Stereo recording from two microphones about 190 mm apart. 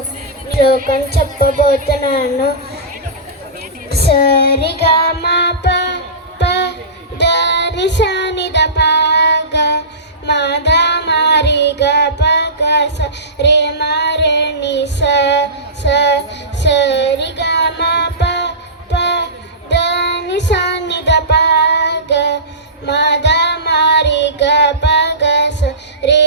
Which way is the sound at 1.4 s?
50° left (ahead or behind).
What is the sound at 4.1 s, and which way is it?
Speech, 55° left (ahead or behind).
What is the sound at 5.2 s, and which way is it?
Music, 65° left (ahead or behind).